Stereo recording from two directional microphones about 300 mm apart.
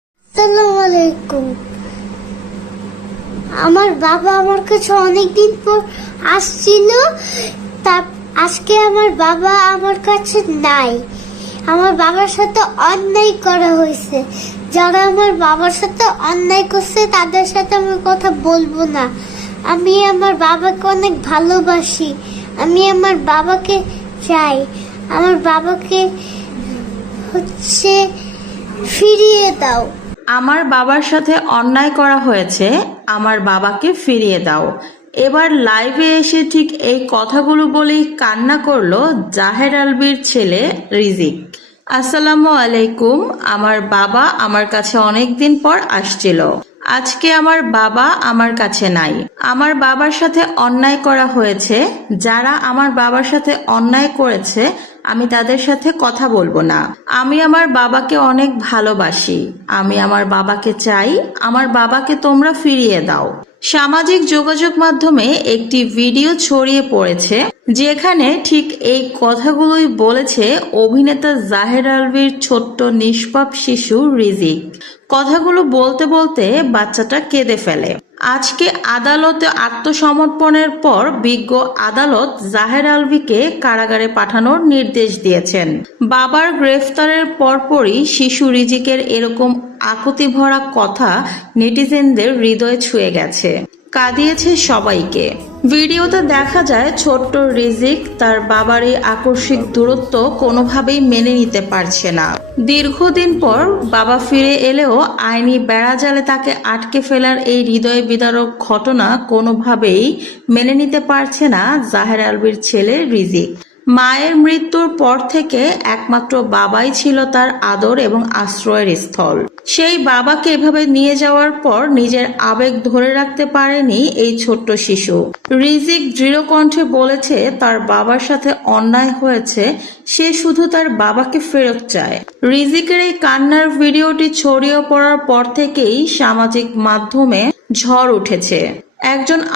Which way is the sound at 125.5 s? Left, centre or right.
Centre.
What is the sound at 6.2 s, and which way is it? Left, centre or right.
A woman's voice, centre.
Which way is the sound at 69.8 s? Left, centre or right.
Centre.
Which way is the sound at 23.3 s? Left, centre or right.
Centre.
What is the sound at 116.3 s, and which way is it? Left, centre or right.
A woman's voice, centre.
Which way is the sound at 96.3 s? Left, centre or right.
Right.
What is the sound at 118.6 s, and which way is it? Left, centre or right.
A woman's voice, centre.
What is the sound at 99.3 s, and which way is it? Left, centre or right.
A woman's voice, centre.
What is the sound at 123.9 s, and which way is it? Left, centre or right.
A woman's voice, left.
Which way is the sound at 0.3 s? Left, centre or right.
Centre.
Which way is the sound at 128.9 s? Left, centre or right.
Centre.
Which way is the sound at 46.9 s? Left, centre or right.
Centre.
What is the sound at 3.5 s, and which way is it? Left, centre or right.
A woman's voice, centre.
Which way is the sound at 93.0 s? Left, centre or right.
Centre.